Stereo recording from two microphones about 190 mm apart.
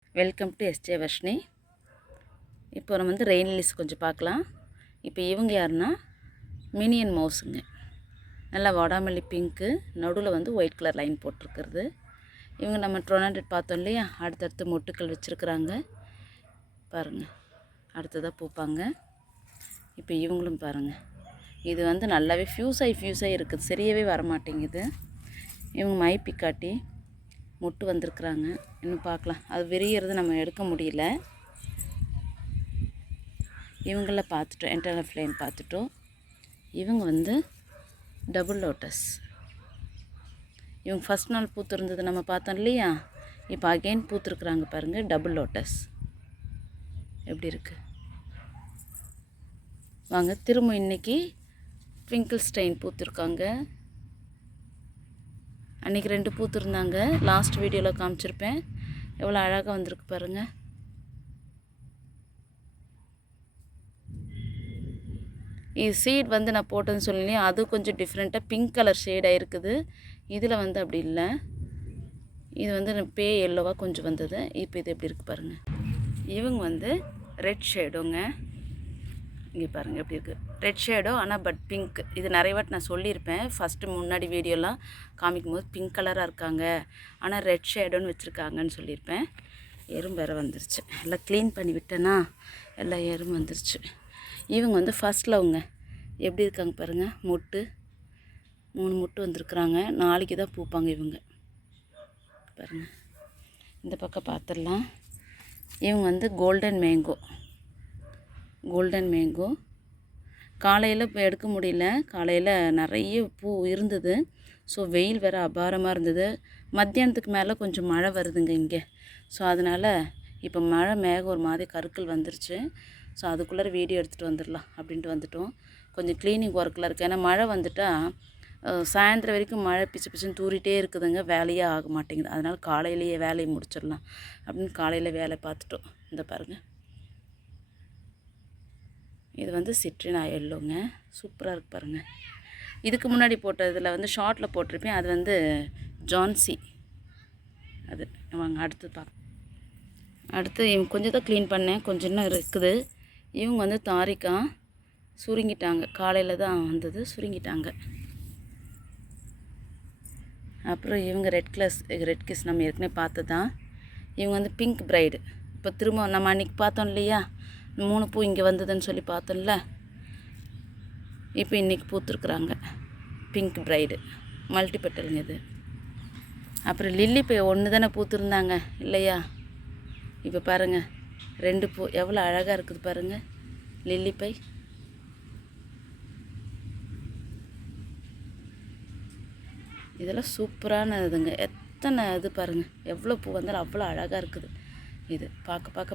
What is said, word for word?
Welcome to SJ Varshini. இப்போ நம்ம வந்து ரெயின் லில்லிஸ் கொஞ்சம் பார்க்கலாம். இப்போ இவங்க யாருன்னா மினியன் மவுஸுங்க. நல்லா வாடாமல்லி பிங்க்கு, நடுவில் வந்து ஒயிட் கலர் லைன் போட்டிருக்கிறது. இவங்க நம்ம ட்ரோனாண்டட் பார்த்தோம் இல்லையா, அடுத்தடுத்து மொட்டுக்கள் வச்சுருக்குறாங்க பாருங்கள். அடுத்ததாக பூப்பாங்க. இப்போ இவங்களும் பாருங்கள், இது வந்து நல்லாவே ஃப்யூஸாகி ஃப்யூஸாகி இருக்குது, சரியாகவே வரமாட்டேங்குது. இவங்க மை பிக்காட்டி மொட்டு வந்திருக்குறாங்க. இன்னும் பார்க்கலாம், அது விரிகிறது நம்ம எடுக்க முடியல. இவங்கள பார்த்துட்டோம், என்டர்னல் ஃப்ளேம் பார்த்துட்டோம். இவங்க வந்து டபுள் லோட்டஸ். இவங்க ஃபஸ்ட் நாள் பூத்துருந்தது நம்ம பார்த்தோம் இல்லையா, இப்போ அகெயின் பூத்துருக்குறாங்க பாருங்கள். டபுள் லோட்டஸ் எப்படி இருக்குது வாங்க. திரும்ப இன்றைக்கி ட்விங்கிள் ஸ்டைன் பூத்துருக்காங்க. அன்றைக்கி ரெண்டு பூத்துருந்தாங்க, லாஸ்ட் வீடியோவில் காமிச்சிருப்பேன். எவ்வளோ அழகாக வந்திருக்கு பாருங்கள். இது சீட் வந்து நான் போட்டேன்னு சொல்லலையே, அது கொஞ்சம் டிஃப்ரெண்ட்டாக பிங்க் கலர் ஷேடாக இருக்குது. இதில் வந்து அப்படி இல்லை, இது வந்து பே எல்லோவாக கொஞ்சம் வந்தது. இப்போ இது எப்படி இருக்குது பாருங்கள். இவங்க வந்து ரெட் ஷேடோங்க. இங்கே பாருங்கள் எப்படி இருக்குது, ரெட் ஷேடோ ஆனால் பட் பிங்க். இது நிறைய வாட்டி நான் சொல்லியிருப்பேன், ஃபஸ்ட்டு முன்னாடி வீடியோலாம் காமிக்கும் போது பிங்க் கலராக இருக்காங்க ஆனால் ரெட் ஷேடோன்னு வச்சுருக்காங்கன்னு சொல்லியிருப்பேன். எறும்பு வேறு வந்துருச்சு, எல்லாம் க்ளீன் பண்ணி விட்டேன்னா எல்லாம் எறும்பு வந்துருச்சு. இவங்க வந்து ஃபஸ்ட்டில் அவங்க எப்படி இருக்காங்க பாருங்கள். மொட்டு மூணு மொட்டு வந்திருக்குறாங்க. நாளைக்கு தான் பூப்பாங்க இவங்க பாருங்கள். இந்த பக்கம் பார்த்துடலாம். இவங்க வந்து கோல்டன் மேங்கோ. கோல்டன் மேங்கோ காலையில் இப்போ எடுக்க முடியல, காலையில் நிறைய பூ இருந்தது. ஸோ வெயில் வேறு அபாரமாக இருந்தது. மத்தியானத்துக்கு மேலே கொஞ்சம் மழை வருதுங்க இங்கே. ஸோ அதனால் இப்போ மழை மேகம் ஒரு மாதிரி கருக்கள் வந்துருச்சு. ஸோ அதுக்குள்ளே வீடியோ எடுத்துகிட்டு வந்துடலாம் அப்படின்ட்டு வந்துட்டோம். கொஞ்சம் க்ளீனிங் ஒர்க்கில் இருக்குது. ஏன்னா மழை வந்துட்டால் சாயந்தரம் வரைக்கும் மழை பிச்சு பிச்சுன்னு தூரிட்டே இருக்குதுங்க, வேலையே ஆக மாட்டேங்குது. அதனால் காலையிலேயே வேலையை முடிச்சிடலாம் அப்படின்னு காலையில் வேலை பார்த்துட்டோம். இந்த பாருங்கள், இது வந்து சிட்ரினா எல்லோங்க, சூப்பராக இருக்குது பாருங்கள். இதுக்கு முன்னாடி போட்டதில் வந்து ஷார்ட்டில் போட்டிருப்பேன், அது வந்து ஜான்சி. அது வாங்க அடுத்து பார்க்க. அடுத்து இவங்க கொஞ்சம் தான் க்ளீன் பண்ணேன், கொஞ்சம் இன்னும் இருக்குது. இவங்க வந்து தாரிக்கா சுருங்கிட்டாங்க, காலையில் தான் வந்தது, சுருங்கிட்டாங்க. அப்புறம் இவங்க ரெட் கிளாஸ் ரெட் கிஸ் நம்ம ஏற்கனவே பார்த்து தான். இவங்க வந்து பிங்க் பிரைடு. இப்போ திரும்ப நம்ம அன்றைக்கி பார்த்தோம் இல்லையா, மூணு பூ இங்கே வந்ததுன்னு சொல்லி பார்த்தோம்ல, இப்போ இன்றைக்கி பூத்துருக்குறாங்க. பிங்க் பிரைடு மல்டிபெட்டலுங்க இது. அப்புறம் லில்லி இப்போ ஒன்று தானே பூத்துருந்தாங்க இல்லையா, இப்போ பாருங்கள் ரெண்டு பூ எவ்வளோ அழகாக இருக்குது பாருங்கள். லில்லி பை இதெல்லாம் சூப்பரான இதுங்க. எத்தனை இது பாருங்கள், எவ்வளோ பூ வந்தாலும் அவ்வளோ அழகாக இருக்குது. இது பார்க்க பார்க்க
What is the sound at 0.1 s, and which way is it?
Speech, 5° left (ahead or behind).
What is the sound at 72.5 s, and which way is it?
Speech, centre (ahead or behind).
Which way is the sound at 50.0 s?
20° left (ahead or behind).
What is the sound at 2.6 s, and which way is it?
Speech, 5° left (ahead or behind).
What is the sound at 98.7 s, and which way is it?
Speech, centre (ahead or behind).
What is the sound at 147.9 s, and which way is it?
Speech, centre (ahead or behind).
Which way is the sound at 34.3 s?
10° left (ahead or behind).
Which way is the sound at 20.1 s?
5° left (ahead or behind).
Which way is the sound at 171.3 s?
Centre (ahead or behind).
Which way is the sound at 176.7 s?
Centre (ahead or behind).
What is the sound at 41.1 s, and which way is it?
Speech, 10° left (ahead or behind).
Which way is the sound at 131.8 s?
15° right (ahead or behind).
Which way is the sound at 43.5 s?
10° left (ahead or behind).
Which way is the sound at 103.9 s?
40° left (ahead or behind).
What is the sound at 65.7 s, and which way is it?
Speech, centre (ahead or behind).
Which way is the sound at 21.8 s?
Centre (ahead or behind).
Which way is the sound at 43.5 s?
10° left (ahead or behind).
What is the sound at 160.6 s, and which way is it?
Speech, 10° left (ahead or behind).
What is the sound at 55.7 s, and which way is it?
Speech, centre (ahead or behind).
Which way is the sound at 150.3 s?
Centre (ahead or behind).